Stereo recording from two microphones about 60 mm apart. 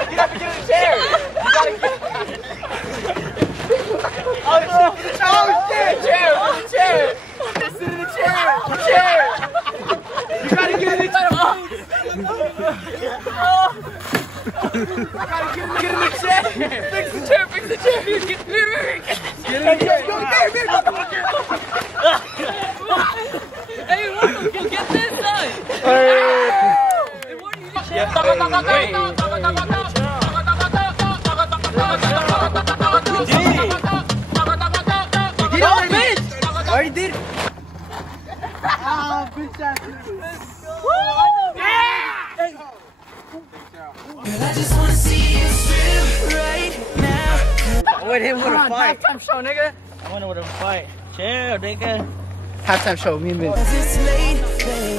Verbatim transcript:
Get up and get in the chair! You gotta get... Oh, shit! Oh, shit! Chair! The chair! Sit in the chair! The chair! You gotta get in the chair! Get in the chair! Fix the chair! Fix the chair! Get, get, get, get in the chair! Go, there, there, motherfucker! Hey, what the fuck? Get this done! Hey, what are you doing? Yeah. Wait. No, bitch! I already did it. Ah, bitch ass. I just wanna see you strip right now. I went in with a fight. Halftime show, nigga. I went in with a fight. Chill, nigga. Halftime show, me and Vince.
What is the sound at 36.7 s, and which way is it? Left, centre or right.
Speech, centre.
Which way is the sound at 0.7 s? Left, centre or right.
Centre.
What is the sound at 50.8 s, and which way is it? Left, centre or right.
Speech, right.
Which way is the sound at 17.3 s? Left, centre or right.
Centre.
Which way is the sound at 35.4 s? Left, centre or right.
Centre.